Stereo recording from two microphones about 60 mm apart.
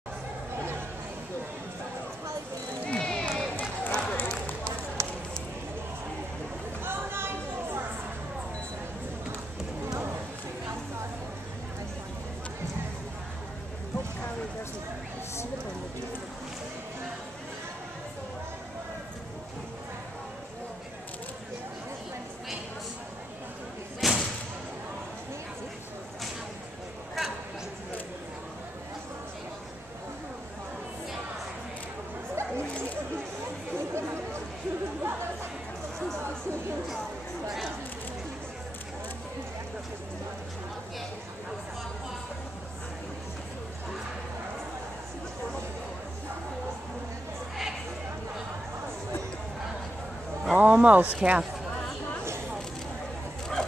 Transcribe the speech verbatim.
Almost, Kath.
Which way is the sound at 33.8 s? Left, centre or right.
Right.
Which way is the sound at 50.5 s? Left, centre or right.
Right.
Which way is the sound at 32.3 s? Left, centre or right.
Right.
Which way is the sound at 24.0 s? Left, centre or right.
Centre.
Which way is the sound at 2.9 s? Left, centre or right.
Centre.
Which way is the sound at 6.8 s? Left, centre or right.
Right.